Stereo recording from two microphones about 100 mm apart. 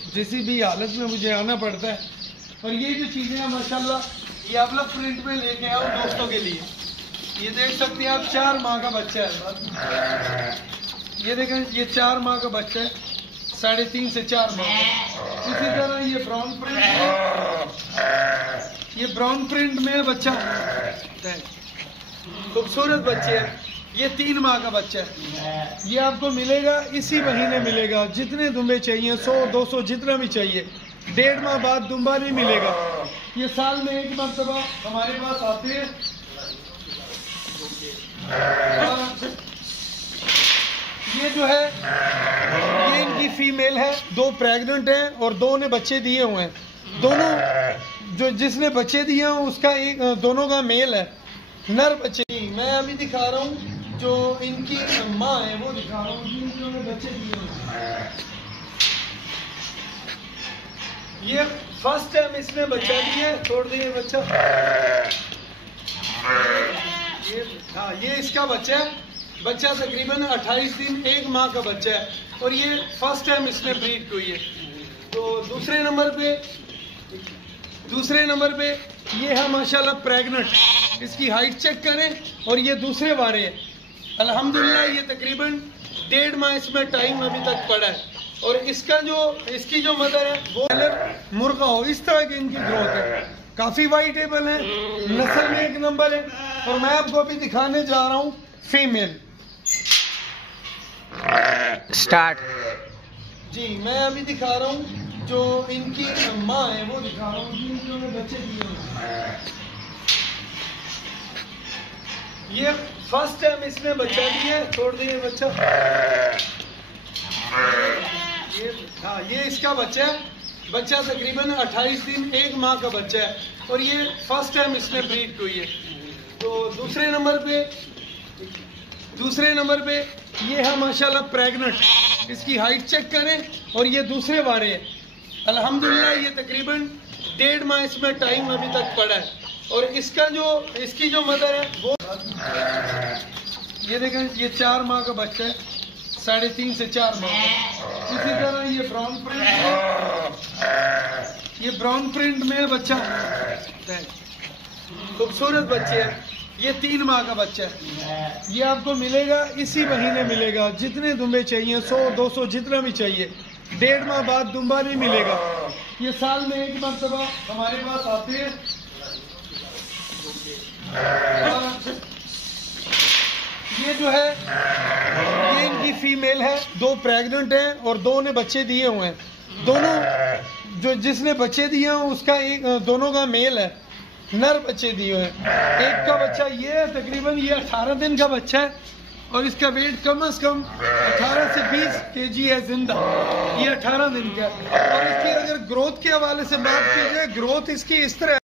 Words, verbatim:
किसी भी हालत में मुझे आना पड़ता है। और ये जो चीज़ें हैं माशाल्लाह ये आप लोग प्रिंट में लेके आओ दोस्तों के लिए। ये देख सकते हैं आप, चार माह का बच्चा है। ये देखें, ये चार माह का बच्चा है, साढ़े तीन से चार माह। इसी तरह ये ब्राउन प्रिंट में, ये ब्राउन प्रिंट में है बच्चा, खूबसूरत बच्चे हैं। ये तीन माह का बच्चा है। ये आपको मिलेगा इसी महीने मिलेगा। जितने दुम्बे चाहिए, सौ दो सौ जितना भी चाहिए। डेढ़ माह बाद दुम्बा नहीं मिलेगा। ये साल में एक मरतबा हमारे पास आते हैं। ये जो है ये इनकी फीमेल है, दो प्रेग्नेंट हैं और दो ने बच्चे दिए हुए हैं। दोनों जो जिसने बच्चे दिए हैं उसका एक, दोनों का मेल है, नर बच्चे। मैं अभी दिखा रहा हूँ जो इनकी माँ है वो दिखा रहा हूँ जिन्होंने बच्चे दिए हैं। ये फर्स्ट टाइम इसने बच्चा दिया है। छोड़ दिए बच्चा। ये हाँ ये इसका बच्चा है। बच्चा तकरीबन अट्ठाईस दिन एक माह का बच्चा है और ये फर्स्ट टाइम इसने ब्रीड हुई है। तो दूसरे नंबर पे दूसरे नंबर पे ये है माशाल्लाह प्रेग्नेंट। इसकी हाइट चेक करें और ये दूसरे वारे हैं। अल्हम्दुलिल्लाह ये तकरीबन डेढ़ माह इसमें टाइम अभी तक पड़ा है। और इसका जो इसकी जो मदर है वो मुर्गा हो, इस तरह की इनकी ग्रोथ है। काफ़ी वाइटेबल है, नस्ल में एक नंबर है। और मैं आपको अभी दिखाने जा रहा हूँ फीमेल। स्टार्ट जी। मैं अभी दिखा रहा हूँ जो इनकी माँ है वो दिखा रहा हूँ जिन्होंने बच्चे दिए हैं। ये फर्स्ट टाइम इसने बच्चा दिया है। छोड़ दिए बच्चा। ये हाँ ये इसका बच्चा है। बच्चा तकरीबन अट्ठाईस दिन एक माह का बच्चा है और ये फर्स्ट टाइम इसने ब्रीड हुई है। तो दूसरे नंबर पे दूसरे नंबर पे ये है माशाल्लाह प्रेग्नेंट। इसकी हाइट चेक करें और ये दूसरे वारे हैं। अल्हम्दुलिल्लाह ये तकरीबन डेढ़ माह इसमें टाइम अभी तक पड़ा है। और इसका जो इसकी जो मदर है वो ये देखें, ये चार माह का बच्चा है, साढ़े तीन से चार माह का। इसी तरह ये ब्राउन प्रिंट में, ये ब्राउन प्रिंट में बच्चा, खूबसूरत बच्चे हैं। ये तीन माह का बच्चा है। ये आपको मिलेगा इसी महीने मिलेगा। जितने दुम्बे चाहिए, सौ दो सौ जितना भी चाहिए। डेढ़ माह बाद दुम्बा नहीं मिलेगा। ये साल में एक मरतबा हमारे पास आते हैं। ये जो है ये इनकी फीमेल है, दो प्रेग्नेंट हैं और दो ने बच्चे दिए हुए हैं। दोनों जो जिसने बच्चे दिए हैं उसका एक, दोनों का मेल है, नर बच्चे दिए हुए हैं। एक का बच्चा ये है, तकरीबन ये अठारह दिन का बच्चा है और इसका वेट कम से कम अठारह से बीस केजी है जिंदा। ये अठारह दिन का है। और इसकी अगर ग्रोथ के हवाले से बात की जाए, ग्रोथ इसकी इस तरह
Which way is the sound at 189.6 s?
40° left (ahead or behind).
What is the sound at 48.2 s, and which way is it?
A man's voice, 30° left (ahead or behind).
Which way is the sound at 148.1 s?
5° right (ahead or behind).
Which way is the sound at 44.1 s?
35° left (ahead or behind).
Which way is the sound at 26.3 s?
30° left (ahead or behind).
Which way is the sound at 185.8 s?
45° left (ahead or behind).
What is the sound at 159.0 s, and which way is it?
A man's voice, 30° left (ahead or behind).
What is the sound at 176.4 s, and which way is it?
Speech, 35° left (ahead or behind).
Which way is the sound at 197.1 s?
30° left (ahead or behind).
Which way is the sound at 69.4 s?
35° left (ahead or behind).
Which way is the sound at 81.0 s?
35° left (ahead or behind).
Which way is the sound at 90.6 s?
30° left (ahead or behind).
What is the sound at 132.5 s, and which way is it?
A woman's voice, 35° left (ahead or behind).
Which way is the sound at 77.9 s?
30° left (ahead or behind).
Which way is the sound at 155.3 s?
25° left (ahead or behind).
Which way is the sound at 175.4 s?
30° left (ahead or behind).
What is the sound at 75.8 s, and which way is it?
A man's voice, 35° left (ahead or behind).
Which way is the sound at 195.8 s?
30° left (ahead or behind).